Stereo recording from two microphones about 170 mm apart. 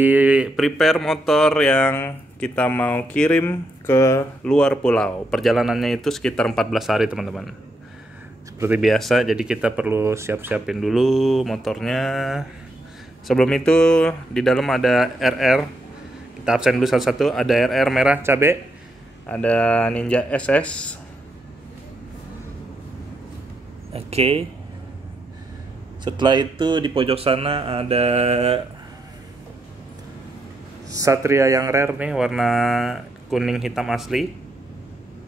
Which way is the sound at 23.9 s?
35° right (ahead or behind).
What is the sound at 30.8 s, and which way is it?
Speech, 20° right (ahead or behind).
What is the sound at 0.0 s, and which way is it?
Speech, 10° right (ahead or behind).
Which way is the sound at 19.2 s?
10° left (ahead or behind).